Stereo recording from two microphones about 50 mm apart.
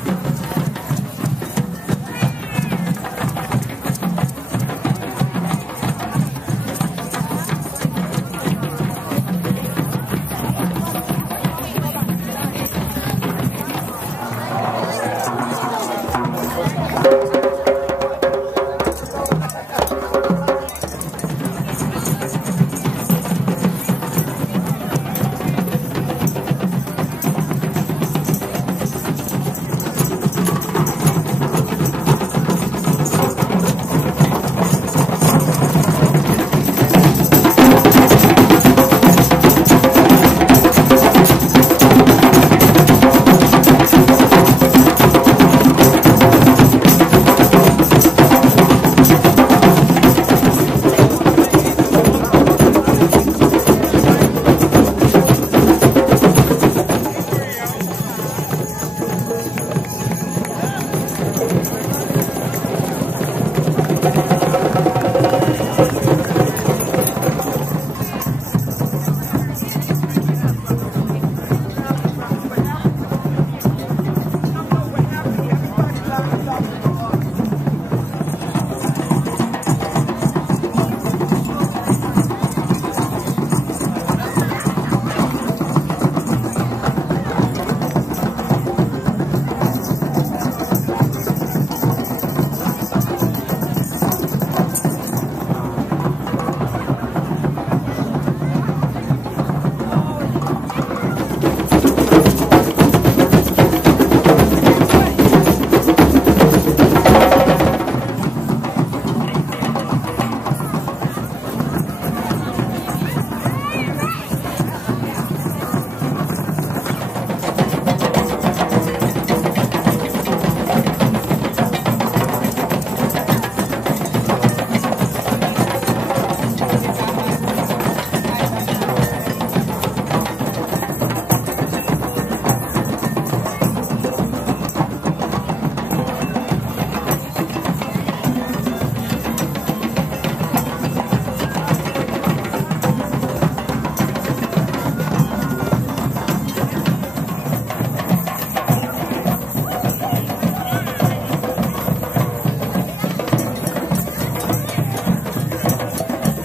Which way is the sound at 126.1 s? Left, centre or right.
Centre.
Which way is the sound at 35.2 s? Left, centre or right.
Left.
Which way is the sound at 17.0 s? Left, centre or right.
Right.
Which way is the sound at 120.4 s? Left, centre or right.
Right.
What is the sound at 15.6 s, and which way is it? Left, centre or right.
Music, left.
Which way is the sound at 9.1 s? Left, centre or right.
Left.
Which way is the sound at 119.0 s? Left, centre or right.
Centre.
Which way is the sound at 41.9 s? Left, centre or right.
Centre.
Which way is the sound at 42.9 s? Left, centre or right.
Centre.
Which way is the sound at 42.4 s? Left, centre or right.
Centre.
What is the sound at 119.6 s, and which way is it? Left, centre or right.
Sewing machine, right.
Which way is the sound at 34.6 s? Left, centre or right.
Centre.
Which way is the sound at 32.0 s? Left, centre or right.
Left.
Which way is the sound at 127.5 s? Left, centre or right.
Right.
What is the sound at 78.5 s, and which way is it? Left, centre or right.
Music, left.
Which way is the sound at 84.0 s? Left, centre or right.
Left.